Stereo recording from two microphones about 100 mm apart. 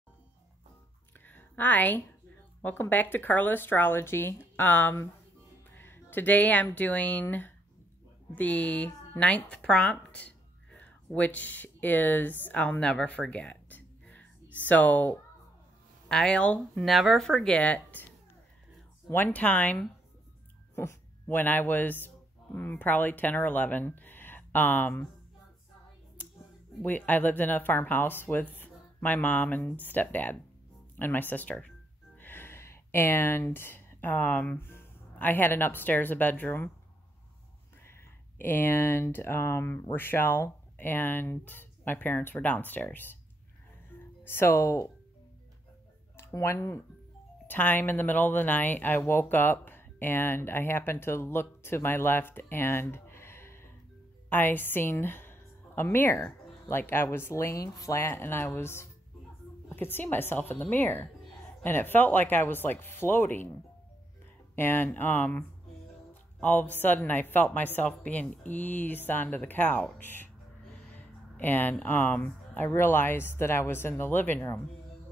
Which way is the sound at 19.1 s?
20° left (ahead or behind).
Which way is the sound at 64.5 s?
20° left (ahead or behind).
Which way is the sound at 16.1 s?
10° left (ahead or behind).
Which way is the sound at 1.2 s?
15° left (ahead or behind).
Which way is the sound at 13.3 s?
15° left (ahead or behind).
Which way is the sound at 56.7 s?
20° left (ahead or behind).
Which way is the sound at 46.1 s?
30° left (ahead or behind).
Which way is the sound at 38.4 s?
20° left (ahead or behind).